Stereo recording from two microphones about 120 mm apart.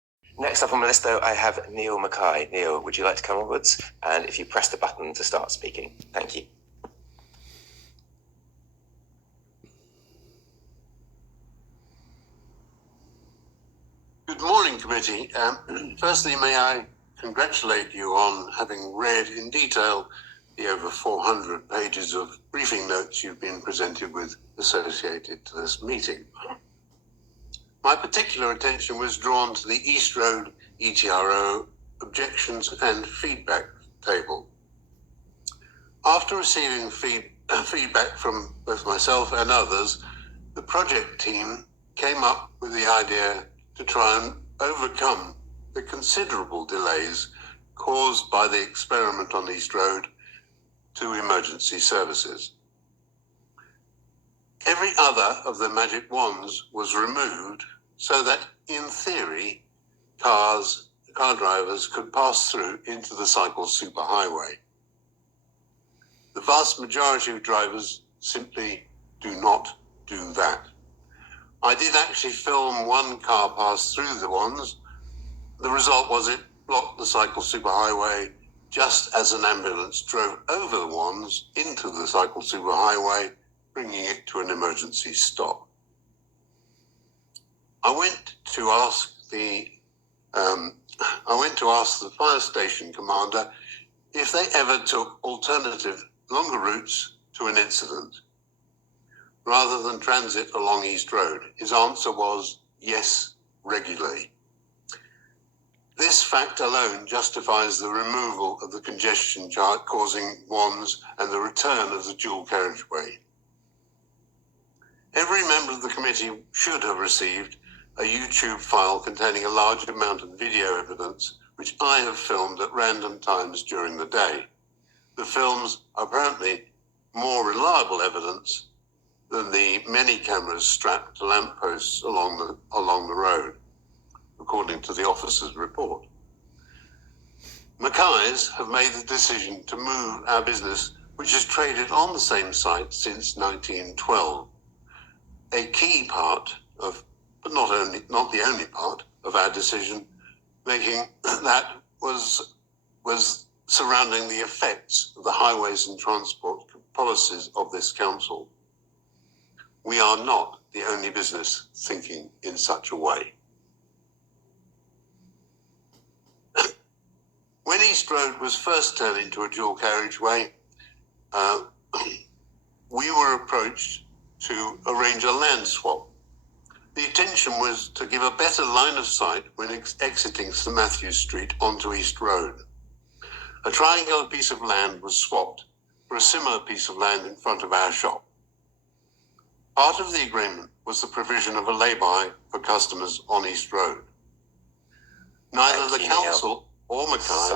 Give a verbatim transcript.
Next up on my list, though, I have Neil Mackay. Neil, would you like to come onwards? And if you press the button to start speaking. Thank you. Good morning, committee. Um, firstly, may I congratulate you on having read in detail the over four hundred pages of briefing notes you've been presented with associated to this meeting. My particular attention was drawn to the East Road E T R O objections and feedback table. After receiving feed, uh, feedback from both myself and others, the project team came up with the idea to try and overcome the considerable delays caused by the experiment on East Road to emergency services. Every other of the magic wands was removed so that, in theory, cars, car drivers could pass through into the cycle superhighway. The vast majority of drivers simply do not do that. I did actually film one car pass through the wands. The result was it blocked the cycle superhighway just as an ambulance drove over the wands into the cycle superhighway, bringing it to an emergency stop. I went to ask the um, I went to ask the fire station commander if they ever took alternative longer routes to an incident rather than transit along East Road. His answer was yes, regularly. This fact alone justifies the removal of the congestion chart causing wands and the return of the dual carriageway. Every member of the committee should have received a YouTube file containing a large amount of video evidence, which I have filmed at random times during the day. The films are apparently more reliable evidence than the many cameras strapped to lampposts along the, along the road, according to the officer's report. Mackay's have made the decision to move our business, which has traded on the same site since nineteen twelve. A key part of, but not only, not the only part of our decision making that was, was surrounding the effects of the highways and transport policies of this council. We are not the only business thinking in such a way. When East Road was first turned into a dual carriageway, uh, we were approached to arrange a land swap. The intention was to give a better line of sight when ex- exiting St Matthews Street onto East Road. A triangular piece of land was swapped for a similar piece of land in front of our shop. Part of the agreement was the provision of a lay-by for customers on East Road. Neither the council or Mackay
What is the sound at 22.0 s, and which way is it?
Speech, 15° right (ahead or behind).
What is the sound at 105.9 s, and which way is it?
A man's voice, 20° right (ahead or behind).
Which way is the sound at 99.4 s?
20° right (ahead or behind).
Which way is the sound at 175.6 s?
20° right (ahead or behind).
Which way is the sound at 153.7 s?
20° right (ahead or behind).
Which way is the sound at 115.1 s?
20° right (ahead or behind).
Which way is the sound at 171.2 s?
20° right (ahead or behind).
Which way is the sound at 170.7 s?
20° right (ahead or behind).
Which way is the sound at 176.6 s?
20° right (ahead or behind).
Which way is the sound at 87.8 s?
20° right (ahead or behind).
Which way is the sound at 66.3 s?
20° right (ahead or behind).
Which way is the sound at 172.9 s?
20° right (ahead or behind).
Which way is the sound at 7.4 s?
15° left (ahead or behind).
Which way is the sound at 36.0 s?
15° right (ahead or behind).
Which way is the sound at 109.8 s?
20° right (ahead or behind).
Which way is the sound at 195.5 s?
20° right (ahead or behind).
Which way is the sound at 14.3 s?
15° right (ahead or behind).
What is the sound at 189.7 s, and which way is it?
Speech, 20° right (ahead or behind).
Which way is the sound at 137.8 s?
20° right (ahead or behind).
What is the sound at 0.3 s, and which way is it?
Speech, 20° right (ahead or behind).